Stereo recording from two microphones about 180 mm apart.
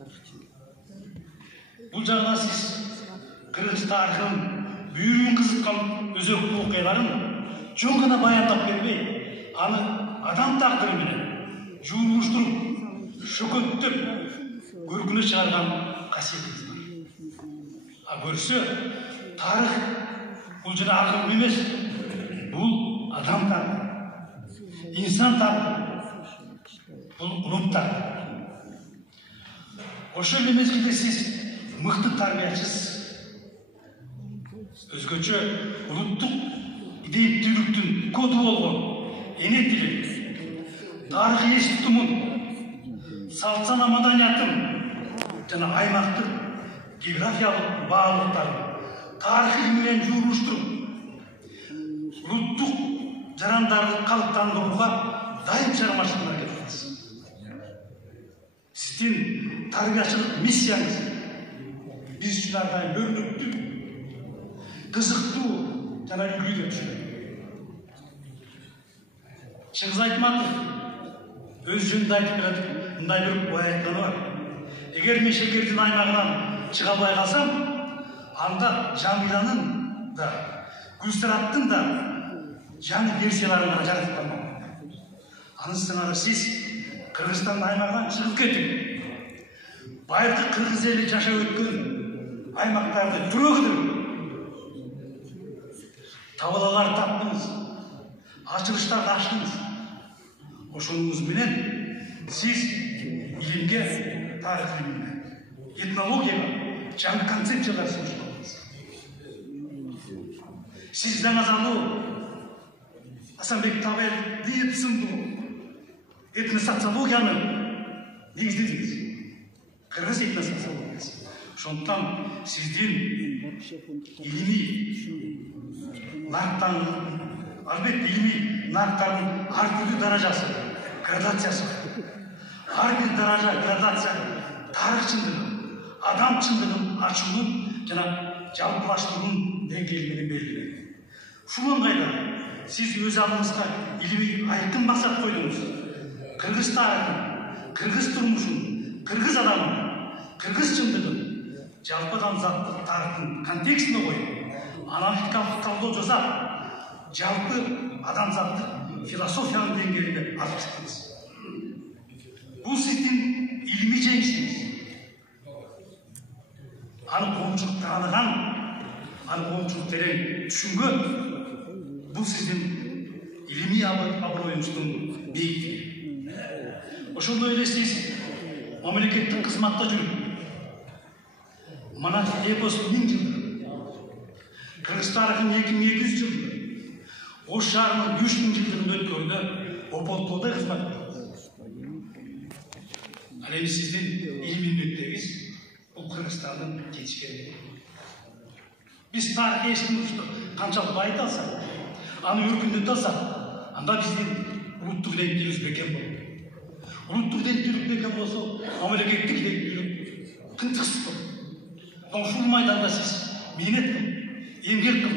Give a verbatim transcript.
Бұл жағынан сіз қырғыз тарихының бүйірін қызыққан өзекті оқиғаларын жөн ғана баяндап бермей, аны адам тағдырымен жуылыштырып, шөкөттеп, көркіне шығарған қасиетіңіз бар. А көрсе, тарих бұл жана ағым емес, бұл адам тағдыры, инсан тағдыры, бұл ұлт тағдыры. Ошо эле мезгилде сиз мыкты тарбиячысыз. Өзгөчө улуттук идейттүүлүктүн коду болгон эне тили, тарыхый эс тутумун, салт сана маданиятын жана аймактык географиялык баалыктарын тарыхый менен журуштуруп, улуттук жарандарды калыптандырууга дайым чыгармачылык аракет кыласыз. Сиздин тарбиячылык миссияңыз биз үчүн ар дайым өрнөктүү, кызыктуу жана үлгү деп түшүнөт. Чыңгыз Айтматов өз жөнүндө айтып берет, мындай бир ой айтканы бар. Эгер мен шекердин аймагынан чыга албай калсам, анда Жамиланын да, Гүлсараттын да жаңы версияларын гана жаратып калмак. Анын сыңары сиз Кыргызстандын аймагынан чыгып кетип, байыркы кыргыз эли жашап өткөн аймактарды түрөгдүрүп, табалалар таптыңыз, ачылыштарды аштыңыз. Ошонуңуз менен сиз илимге, тарих илимине, этнологияга жаңы концепциялар сунуштадыңыз. Сиз Жаңазалуу, Асанбек Табелдиев сындуу этносоциологияны негиздедиңиз. Кыргыз этносоциологиясы. Ошондуктан сиздин илимий нарктардын, албетте илимий нарктардын ар түрдүү даражасы, градациясы бар. Ар бир даража, градация тарых чындыгын, адам чындыгын ачуунун жана жалпылаштыруунун деңгээли менен белгиленген. Ушунун кайда сиз өз алдыңызга илимий айкын максат койдуңуз. Кыргыз тарыхын, кыргыз турмушун, кыргыз адамын, кыргыз чындыгын жалпы адамзаттык тарыхтын контекстине коюп, аналитикалык талдоо жасап, жалпы адамзаттык философиянын деңгээлине алып чыктыңыз. Бул сиздин илимий жеңишиңиз. Аны коомчулук тааныган, аны коомчулук терең түшүнгөн, бул сиздин илимий аброюңуздун бийиктиги. Ошондой эле сиз мамлекеттин кызматта жүрүп, мына эпос миң жылдыр, кыргыз тарыхынын эки миң эки жүз жылдыр, Ош шаарынын үч миң жылдыгында өткөрдө Ополтоодо кызмат кылдыңыз. Ал эми сиздин илимий мектебиңиз бул Кыргызстандын кечкени. Биз тарых эстимизди канчалык байыта алсак, аны өркүндөтө алсак, анда биздин улуттук иденттүүлүгүбүз бекем болот. Улуттук иденттүүлүк бекем болсо, мамлекеттик иденттүүлүк тынчыксыз болот. Ошол майданда сиз мээнет кылып, эмгек кылып,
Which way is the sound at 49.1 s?
25° left (ahead or behind).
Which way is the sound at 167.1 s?
20° left (ahead or behind).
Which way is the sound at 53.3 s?
25° left (ahead or behind).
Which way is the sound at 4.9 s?
25° left (ahead or behind).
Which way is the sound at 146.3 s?
25° left (ahead or behind).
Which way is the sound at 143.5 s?
25° left (ahead or behind).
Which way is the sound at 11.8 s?
25° left (ahead or behind).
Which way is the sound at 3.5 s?
25° left (ahead or behind).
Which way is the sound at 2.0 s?
25° left (ahead or behind).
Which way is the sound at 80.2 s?
20° left (ahead or behind).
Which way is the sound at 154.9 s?
25° left (ahead or behind).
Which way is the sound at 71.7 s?
25° left (ahead or behind).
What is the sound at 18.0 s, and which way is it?
A man's voice, 25° left (ahead or behind).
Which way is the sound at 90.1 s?
25° left (ahead or behind).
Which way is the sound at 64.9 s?
25° left (ahead or behind).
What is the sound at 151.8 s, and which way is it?
A man's voice, 20° left (ahead or behind).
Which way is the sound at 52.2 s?
25° left (ahead or behind).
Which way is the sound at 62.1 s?
25° left (ahead or behind).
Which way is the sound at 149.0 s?
25° left (ahead or behind).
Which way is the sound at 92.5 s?
20° left (ahead or behind).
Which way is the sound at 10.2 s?
25° left (ahead or behind).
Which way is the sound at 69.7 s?
25° left (ahead or behind).